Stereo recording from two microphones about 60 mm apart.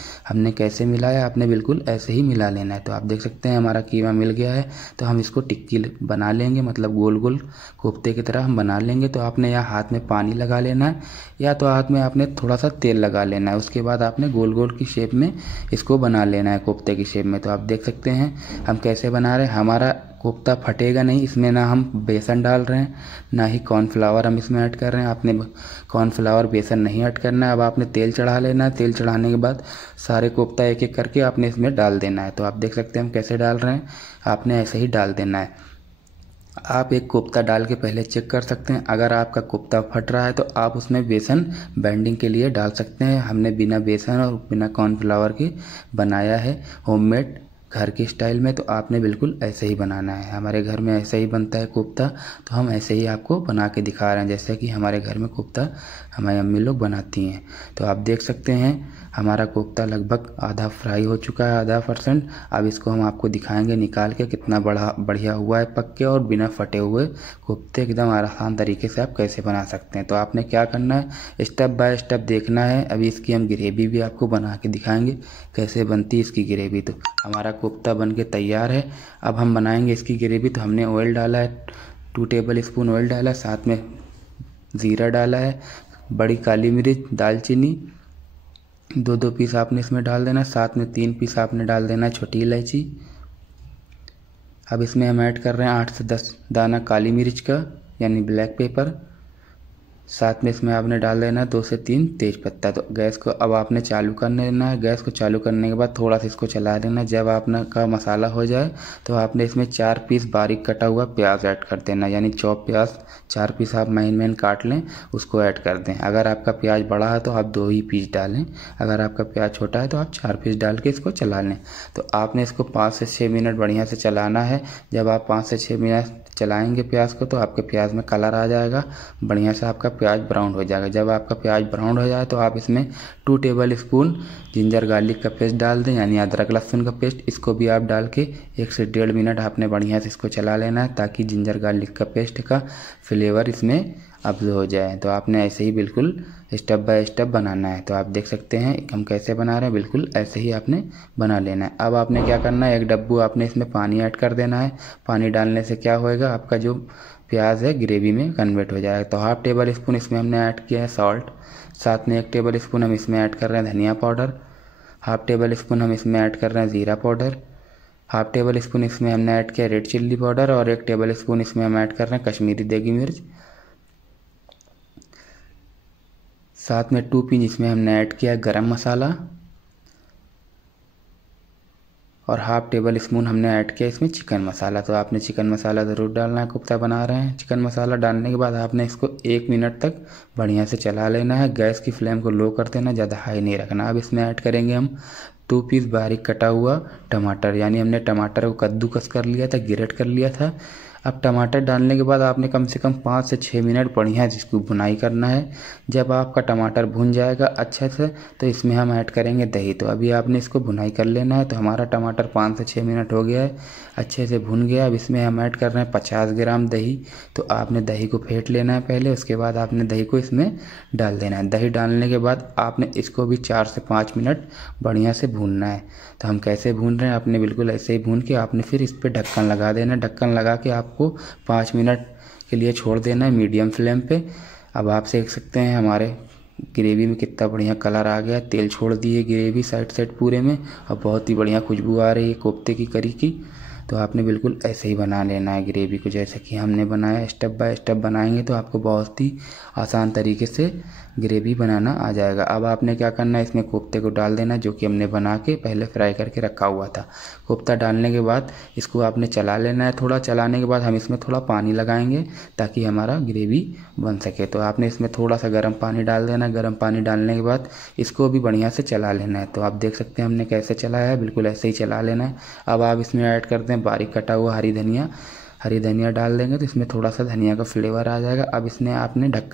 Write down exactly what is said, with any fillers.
हमने कैसे मिलाया, आपने बिल्कुल ऐसे ही मिला लेना है। तो आप देख सकते हैं हमारा कीमा मिल गया है। तो हम इसको टिक्की बना लेंगे, मतलब गोल गोल कोफ्ते की तरह हम बना लेंगे। तो आपने यहाँ हाथ में पानी लगा लेना है या तो हाथ में आपने थोड़ा सा तेल लगा लेना है। उसके बाद आपने गोल गोल की शेप में इसको बना लेना है, कोफ्ते की शेप में। तो आप देख सकते हैं हम कैसे बना रहे हैं। हमारा कोफ्ता फटेगा नहीं, इसमें ना हम बेसन डाल रहे हैं ना ही कॉर्नफ्लावर हम इसमें ऐड कर रहे हैं। आपने कॉर्नफ्लावर बेसन नहीं ऐड करना है। अब आपने तेल चढ़ा लेना है। तेल चढ़ाने के बाद सारे कोफ्ता एक एक करके आपने इसमें डाल देना है। तो आप देख सकते हैं हम कैसे डाल रहे हैं, आपने ऐसे ही डाल देना है। आप एक कोफ्ता डाल के पहले चेक कर सकते हैं। अगर आपका कोफ्ता फट रहा है तो आप उसमें बेसन बाइंडिंग के लिए डाल सकते हैं। हमने बिना बेसन और बिना कॉर्नफ्लावर के बनाया है, होममेड घर के स्टाइल में। तो आपने बिल्कुल ऐसे ही बनाना है। हमारे घर में ऐसे ही बनता है कोफ्ता, तो हम ऐसे ही आपको बना के दिखा रहे हैं जैसे कि हमारे घर में कोफ्ता हमारी अम्मी लोग बनाती हैं। तो आप देख सकते हैं हमारा कोफ्ता लगभग आधा फ्राई हो चुका है, आधा परसेंट। अब इसको हम आपको दिखाएंगे निकाल के कितना बड़ा बढ़िया हुआ है पक के, और बिना फटे हुए कोफ्ते एकदम आसान तरीके से आप कैसे बना सकते हैं। तो आपने क्या करना है, स्टेप बाय स्टेप देखना है। अभी इसकी हम ग्रेवी भी आपको बना के दिखाएंगे कैसे बनती है इसकी ग्रेवी। तो हमारा कोफ्ता बन के तैयार है। अब हम बनाएंगे इसकी ग्रेवी। तो हमने ऑयल डाला है, टू टेबल स्पून ऑयल डाला, साथ में ज़ीरा डाला है, बड़ी काली मिर्च, दालचीनी दो दो पीस आपने इसमें डाल देना, साथ में तीन पीस आपने डाल देना है छोटी इलायची। अब इसमें हम ऐड कर रहे हैं आठ से दस दाना काली मिर्च का यानी ब्लैक पेपर। साथ में इसमें आपने डाल देना है दो से तीन तेज पत्ता। तो गैस को अब आपने चालू करने देना है। गैस को चालू करने के बाद थोड़ा सा इसको चला देना। जब आपने का मसाला हो जाए तो आपने इसमें चार पीस बारीक कटा हुआ प्याज ऐड कर देना, यानी चॉप प्याज चार पीस आप महीन महीन काट लें, उसको ऐड कर दें। अगर आपका प्याज बड़ा है तो आप दो ही पीस डालें, अगर आपका प्याज छोटा है तो आप चार पीस डाल के इसको चला लें। तो आपने इसको पाँच से छः मिनट बढ़िया से चलाना है। जब आप पाँच से छः मिनट चलाएंगे प्याज को तो आपके प्याज में कलर आ जाएगा, बढ़िया से आपका प्याज ब्राउन हो जाएगा। जब आपका प्याज ब्राउन हो जाए तो आप इसमें to table spoon ginger garlic का पेस्ट डाल दें, यानी अदरक लहसुन का पेस्ट। इसको भी आप डाल के एक से डेढ़ मिनट आपने बढ़िया से इसको चला लेना है ताकि जिंजर गार्लिक का पेस्ट का फ्लेवर इसमें अब्जॉर्ब हो जाए। तो आपने ऐसे ही बिल्कुल स्टेप बाय स्टेप बनाना है। तो आप देख सकते हैं हम कैसे बना रहे हैं, बिल्कुल ऐसे ही आपने बना लेना है। अब आपने क्या करना है, एक डब्बू आपने इसमें पानी ऐड कर देना है। पानी डालने से क्या होएगा, आपका जो प्याज है ग्रेवी में कन्वर्ट हो जाएगा। तो हाफ टेबल स्पून इसमें हमने ऐड किया है सॉल्ट, साथ में एक टेबल स्पून हम इसमें ऐड कर रहे हैं धनिया पाउडर, हाफ टेबल स्पून हम इसमें ऐड कर रहे हैं ज़ीरा पाउडर, हाफ टेबल स्पून इसमें हमने ऐड किया रेड चिल्ली पाउडर, और एक टेबल स्पून इसमें हम ऐड कर रहे हैं कश्मीरी देगी मिर्च। साथ में टू पिंच इसमें हमने ऐड किया गरम मसाला, और हाफ टेबल स्पून हमने ऐड किया इसमें चिकन मसाला। तो आपने चिकन मसाला ज़रूर डालना है, कोफ्ता बना रहे हैं। चिकन मसाला डालने के बाद आपने इसको एक मिनट तक बढ़िया से चला लेना है। गैस की फ्लेम को लो कर देना, ज़्यादा हाई नहीं रखना। अब इसमें ऐड करेंगे हम टू पीस बारीक कटा हुआ टमाटर, यानी हमने टमाटर को कद्दूकस कर लिया था, ग्रेट कर लिया था। अब टमाटर डालने के बाद आपने कम से कम पाँच से छः मिनट बढ़िया जिसको भुनाई करना है। जब आपका टमाटर भुन जाएगा अच्छे से तो इसमें हम ऐड करेंगे दही। तो अभी आपने इसको भुनाई कर लेना है। तो हमारा टमाटर पाँच से छः मिनट हो गया है, अच्छे से भुन गया। अब इसमें हम ऐड कर रहे हैं पचास ग्राम दही। तो आपने दही को फेंट लेना है पहले, उसके बाद आपने दही को इसमें डाल देना है। दही डालने के बाद आपने इसको भी चार से पाँच मिनट बढ़िया से भूनना है। तो हम कैसे भून रहे हैं, आपने बिल्कुल ऐसे ही भून के आपने फिर इस पर ढक्कन लगा देना। ढक्कन लगा के आपको पाँच मिनट के लिए छोड़ देना है मीडियम फ्लेम पे। अब आप देख सकते हैं हमारे ग्रेवी में कितना बढ़िया कलर आ गया, तेल छोड़ दी है ग्रेवी साइड साइड पूरे में, और बहुत ही बढ़िया खुशबू आ रही है कोफ्ते की करी की। तो आपने बिल्कुल ऐसे ही बना लेना है ग्रेवी को जैसे कि हमने बनाया। स्टेप बाय स्टेप बनाएंगे तो आपको बहुत ही आसान तरीके से ग्रेवी बनाना आ जाएगा। अब आपने क्या करना है, इसमें कोफ्ते को डाल देना जो कि हमने बना के पहले फ्राई करके रखा हुआ था। कोफ्ता डालने के बाद इसको आपने चला लेना है। थोड़ा चलाने के बाद हम इसमें थोड़ा पानी लगाएंगे ताकि हमारा ग्रेवी बन सके। तो आपने इसमें थोड़ा सा गर्म पानी डाल देना। गर्म पानी डालने के बाद इसको भी बढ़िया से चला लेना है। तो आप देख सकते हैं हमने कैसे चलाया है, बिल्कुल ऐसे ही चला लेना है। अब आप इसमें ऐड करते हैं बारीक कटा हुआ हरी धनिया। हरी धनिया डाल देंगे तो इसमें थोड़ा सा धनिया का फ्लेवर आ जाएगा। अब इसमें आपने ढक्कन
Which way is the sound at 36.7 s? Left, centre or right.
Right.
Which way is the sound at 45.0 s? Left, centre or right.
Right.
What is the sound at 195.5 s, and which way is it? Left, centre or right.
Speech, centre.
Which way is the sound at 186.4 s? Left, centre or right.
Right.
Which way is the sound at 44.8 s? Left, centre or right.
Right.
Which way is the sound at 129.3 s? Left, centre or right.
Right.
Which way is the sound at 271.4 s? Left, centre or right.
Right.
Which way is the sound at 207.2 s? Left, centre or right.
Right.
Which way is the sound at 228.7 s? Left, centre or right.
Centre.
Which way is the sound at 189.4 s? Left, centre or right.
Centre.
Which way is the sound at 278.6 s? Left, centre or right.
Right.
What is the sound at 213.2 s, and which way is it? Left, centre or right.
Speech, right.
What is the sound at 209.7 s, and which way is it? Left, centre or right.
Speech, right.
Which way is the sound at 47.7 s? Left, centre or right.
Right.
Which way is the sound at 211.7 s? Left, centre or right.
Right.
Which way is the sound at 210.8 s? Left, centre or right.
Right.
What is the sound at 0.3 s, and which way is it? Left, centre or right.
Speech, right.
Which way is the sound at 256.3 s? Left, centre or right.
Right.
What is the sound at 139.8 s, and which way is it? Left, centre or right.
Speech, right.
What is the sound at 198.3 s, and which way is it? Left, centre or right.
Speech, right.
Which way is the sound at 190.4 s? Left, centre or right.
Right.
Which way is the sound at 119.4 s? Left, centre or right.
Right.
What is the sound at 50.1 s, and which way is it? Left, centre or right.
Speech, right.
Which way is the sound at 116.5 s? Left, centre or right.
Right.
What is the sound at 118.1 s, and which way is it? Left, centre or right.
Speech, right.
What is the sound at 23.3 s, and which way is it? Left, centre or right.
Speech, right.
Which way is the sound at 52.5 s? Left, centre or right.
Right.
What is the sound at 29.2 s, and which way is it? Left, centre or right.
Speech, right.